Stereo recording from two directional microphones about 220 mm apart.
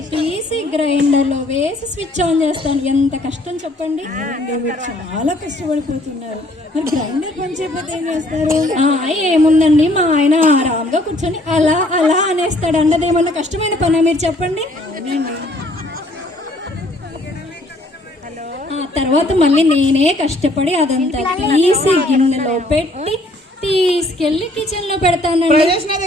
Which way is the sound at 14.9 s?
45° right (ahead or behind).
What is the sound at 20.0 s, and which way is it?
A woman's voice, 30° right (ahead or behind).